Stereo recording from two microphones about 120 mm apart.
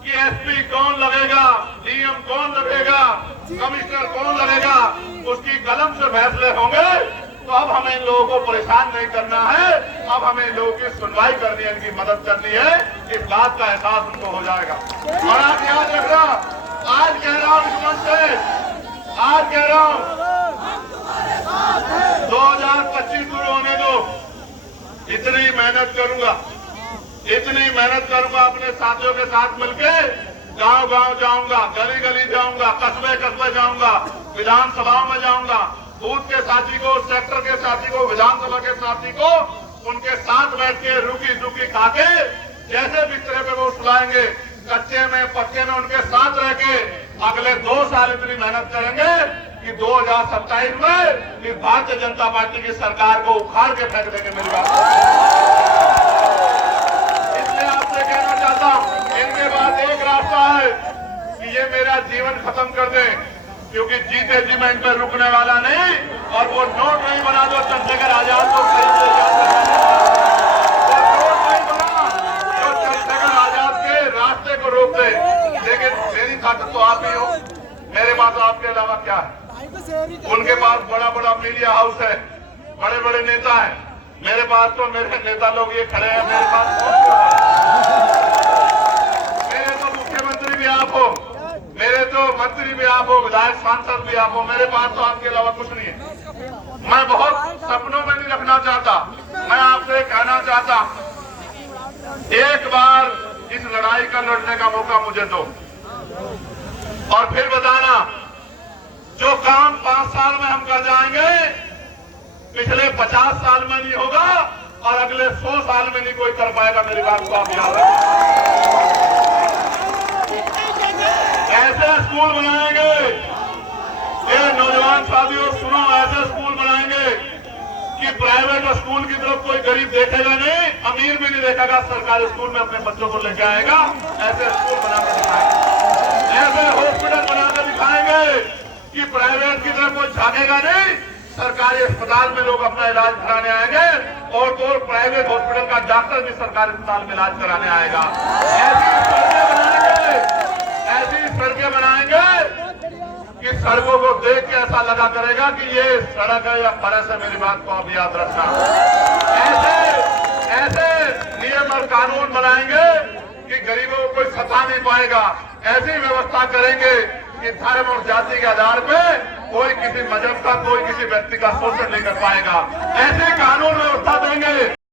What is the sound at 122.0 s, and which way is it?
A man's voice, 50° right (ahead or behind).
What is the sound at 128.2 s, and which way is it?
A man's voice, 50° right (ahead or behind).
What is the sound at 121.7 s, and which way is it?
A man's voice, 35° right (ahead or behind).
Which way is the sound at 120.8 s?
25° right (ahead or behind).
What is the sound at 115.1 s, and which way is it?
A man's voice, 65° right (ahead or behind).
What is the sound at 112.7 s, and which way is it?
A man's voice, 45° right (ahead or behind).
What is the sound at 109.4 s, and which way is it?
Music, 45° right (ahead or behind).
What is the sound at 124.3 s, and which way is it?
A man's voice, 55° right (ahead or behind).